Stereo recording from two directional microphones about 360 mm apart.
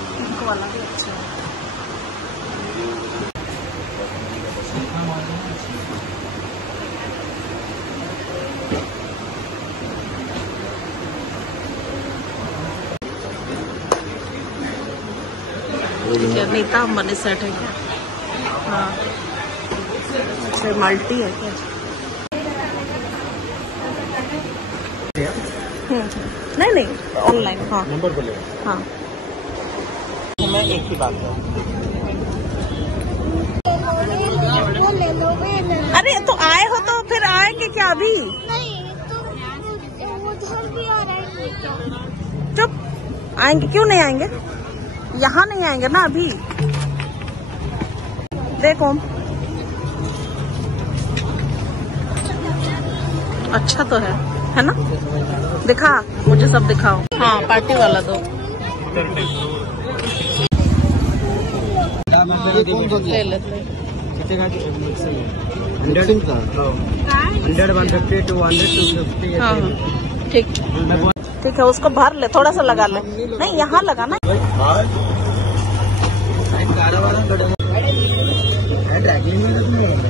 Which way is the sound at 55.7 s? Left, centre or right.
Centre.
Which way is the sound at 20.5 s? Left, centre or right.
Centre.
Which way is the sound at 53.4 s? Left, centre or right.
Centre.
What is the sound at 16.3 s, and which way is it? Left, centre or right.
Speech, centre.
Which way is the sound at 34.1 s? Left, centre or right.
Right.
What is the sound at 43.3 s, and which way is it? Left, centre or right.
Speech, centre.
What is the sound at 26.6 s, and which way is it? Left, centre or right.
Speech, centre.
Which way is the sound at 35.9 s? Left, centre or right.
Centre.